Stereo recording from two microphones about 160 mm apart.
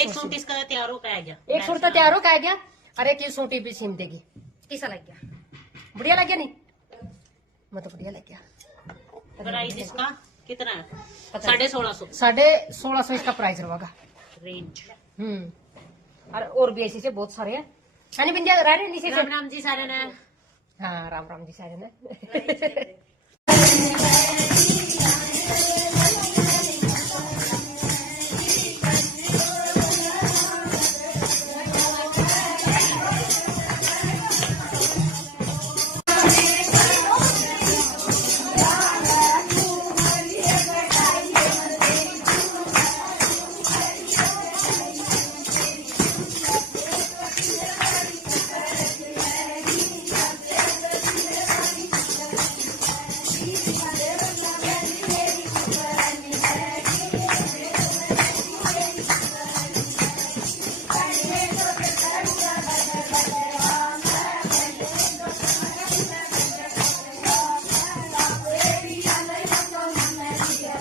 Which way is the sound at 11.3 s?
Centre (ahead or behind).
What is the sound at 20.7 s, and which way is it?
A woman's voice, 20° right (ahead or behind).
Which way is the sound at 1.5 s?
15° right (ahead or behind).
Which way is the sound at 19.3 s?
15° left (ahead or behind).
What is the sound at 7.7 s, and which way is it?
A woman's voice, 20° right (ahead or behind).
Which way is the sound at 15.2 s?
15° right (ahead or behind).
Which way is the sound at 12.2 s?
20° right (ahead or behind).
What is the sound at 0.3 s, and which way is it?
A woman's voice, 35° left (ahead or behind).